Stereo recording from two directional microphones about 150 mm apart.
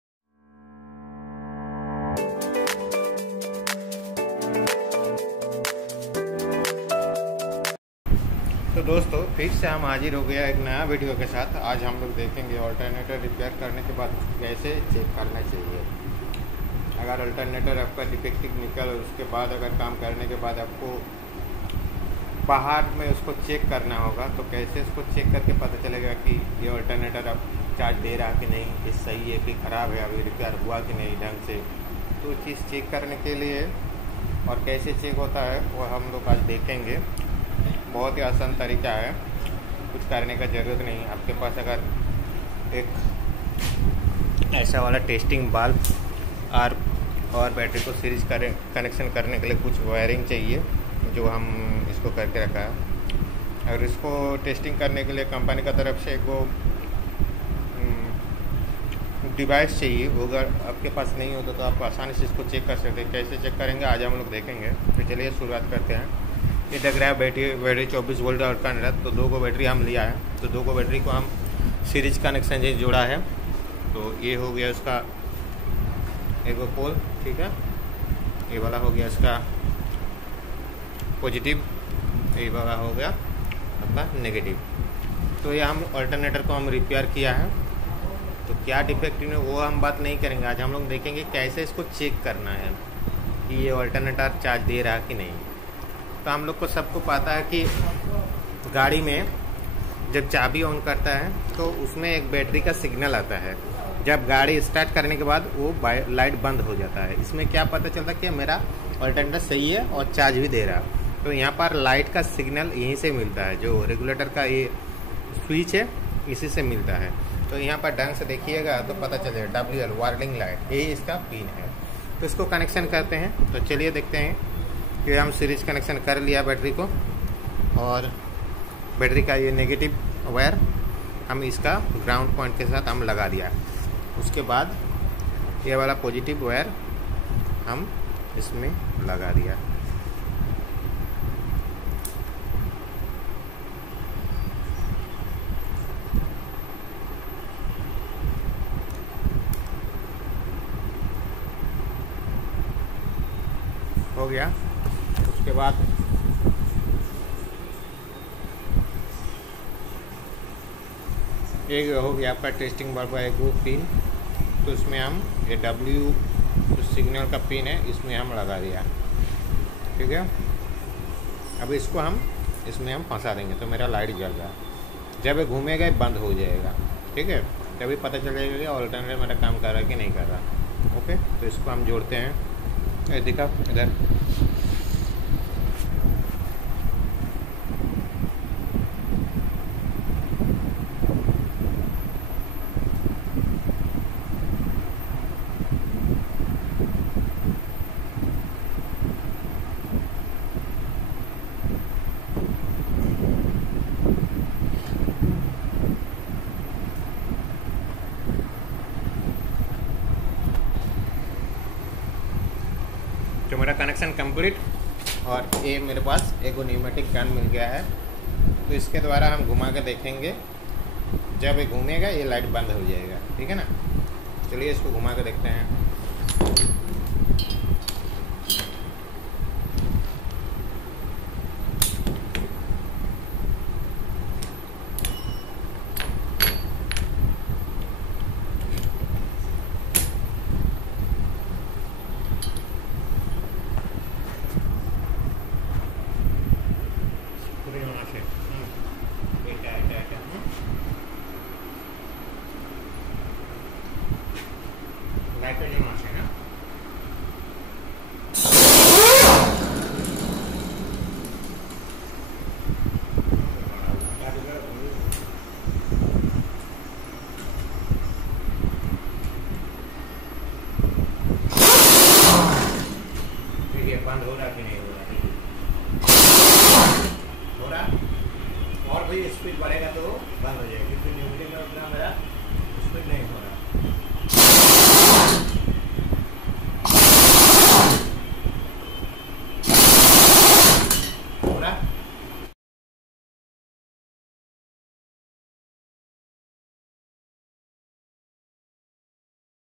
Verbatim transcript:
तो दोस्तों फिर से हम हाजिर हो गया एक नया वीडियो के साथ। आज हम लोग देखेंगे अल्टरनेटर रिपेयर करने के बाद कैसे चेक करना चाहिए। अगर अल्टरनेटर आपका डिफेक्टिव निकल और उसके बाद अगर काम करने के बाद आपको बाहर में उसको चेक करना होगा तो कैसे उसको चेक करके पता चलेगा कि ये अल्टरनेटर अब चार्ज दे रहा कि नहीं, ये सही है कि ख़राब है, अभी रिपेयर हुआ कि नहीं ढंग से। तो चीज़ चेक करने के लिए और कैसे चेक होता है वो हम लोग आज देखेंगे। बहुत ही आसान तरीका है, कुछ करने का ज़रूरत नहीं। आपके पास अगर एक ऐसा वाला टेस्टिंग बल्ब और और बैटरी को सीरीज करें कनेक्शन करने के लिए कुछ वायरिंग चाहिए, जो हम इसको करके रखा है। और इसको टेस्टिंग करने के लिए कंपनी का तरफ से एक वो डिवाइस चाहिए। वो अगर आपके पास नहीं होता तो आप आसानी से इसको चेक कर सकते हैं। कैसे चेक करेंगे आज हम लोग देखेंगे। तो चलिए शुरुआत करते हैं। ये लग रहा है बैटरी बैटरी चौबीस वोल्ट और का है, तो दो को बैटरी हम लिया है, तो दो को बैटरी को हम सीरीज कनेक्शन से जोड़ा है। तो ये हो गया इसका एक पोल, ठीक है। ये वाला हो गया इसका पॉजिटिव, ये वाला हो गया आपका नेगेटिव। तो ये हम अल्टरनेटर को हम रिपेयर किया है। तो क्या डिफेक्ट है वो हम बात नहीं करेंगे आज। हम लोग देखेंगे कैसे इसको चेक करना है कि ये अल्टरनेटर चार्ज दे रहा कि नहीं। तो हम लोग को सबको पता है कि गाड़ी में जब चाबी ऑन करता है तो उसमें एक बैटरी का सिग्नल आता है। जब गाड़ी स्टार्ट करने के बाद वो लाइट बंद हो जाता है। इसमें क्या पता चलता है कि मेरा अल्टरनेटर सही है और चार्ज भी दे रहा। तो यहाँ पर लाइट का सिग्नल यहीं से मिलता है, जो रेगुलेटर का ये स्विच है इसी से मिलता है। तो यहाँ पर ढंग से देखिएगा तो पता चलेगा डब्ल्यू एल वार्निंग लाइट, यही इसका पिन है। तो इसको कनेक्शन करते हैं। तो चलिए देखते हैं कि हम सीरीज कनेक्शन कर लिया बैटरी को, और बैटरी का ये नेगेटिव वायर हम इसका ग्राउंड पॉइंट के साथ हम लगा दिया। उसके बाद ये वाला पॉजिटिव वायर हम इसमें लगा दिया। हो गया। उसके बाद एक हो गया आपका टेस्टिंग बल्ब का एक वो पिन। तो इसमें हम ये डब्ल्यू जो सिग्नल का पिन है इसमें हम लगा दिया, ठीक है। अब इसको हम इसमें हम फंसा देंगे तो मेरा लाइट जल रहा है। जब ये घूमेगा ये बंद हो जाएगा, ठीक है। तभी पता चलेगा कि अल्टरनेटर मेरा काम कर रहा है कि नहीं कर रहा। ओके, तो इसको हम जोड़ते हैं। ये दिखा इधर, तो मेरा कनेक्शन कंप्लीट। और ये मेरे पास एक न्यूमेटिक गन मिल गया है। तो इसके द्वारा हम घुमा के देखेंगे, जब ये घूमेगा ये लाइट बंद हो जाएगा, ठीक है ना। चलिए इसको घुमा के देखते हैं। बंद हो रहा कि नहीं हो रहा, हो रहा। और भी स्पीड बढ़ेगा तो बंद हो जाएगा, क्योंकि न्यूमेटिक में उतना मेरा स्पीड नहीं हो रहा। हो रहा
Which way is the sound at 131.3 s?
10° right (ahead or behind).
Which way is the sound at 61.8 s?
5° right (ahead or behind).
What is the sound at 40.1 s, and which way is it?
Speech, 10° right (ahead or behind).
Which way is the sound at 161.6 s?
5° left (ahead or behind).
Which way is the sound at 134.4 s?
30° right (ahead or behind).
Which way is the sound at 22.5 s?
15° right (ahead or behind).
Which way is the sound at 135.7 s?
10° right (ahead or behind).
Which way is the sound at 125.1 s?
15° right (ahead or behind).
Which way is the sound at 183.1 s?
5° right (ahead or behind).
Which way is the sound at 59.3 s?
5° right (ahead or behind).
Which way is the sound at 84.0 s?
Centre (ahead or behind).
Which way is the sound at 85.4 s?
5° right (ahead or behind).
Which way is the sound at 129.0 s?
10° right (ahead or behind).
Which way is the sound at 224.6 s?
5° right (ahead or behind).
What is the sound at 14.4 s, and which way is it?
Speech, 10° right (ahead or behind).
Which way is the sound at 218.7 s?
Centre (ahead or behind).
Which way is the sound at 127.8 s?
35° right (ahead or behind).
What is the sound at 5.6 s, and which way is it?
Music, centre (ahead or behind).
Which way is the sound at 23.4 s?
10° right (ahead or behind).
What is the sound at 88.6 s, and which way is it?
Speech, centre (ahead or behind).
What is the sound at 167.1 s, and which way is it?
Speech, centre (ahead or behind).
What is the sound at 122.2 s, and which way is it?
Speech, 15° right (ahead or behind).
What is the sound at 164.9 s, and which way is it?
Speech, centre (ahead or behind).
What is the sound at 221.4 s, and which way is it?
Speech, centre (ahead or behind).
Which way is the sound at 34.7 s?
15° right (ahead or behind).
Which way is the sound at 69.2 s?
5° right (ahead or behind).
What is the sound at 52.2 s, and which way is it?
Speech, 5° right (ahead or behind).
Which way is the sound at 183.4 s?
15° right (ahead or behind).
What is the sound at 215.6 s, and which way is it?
Speech, centre (ahead or behind).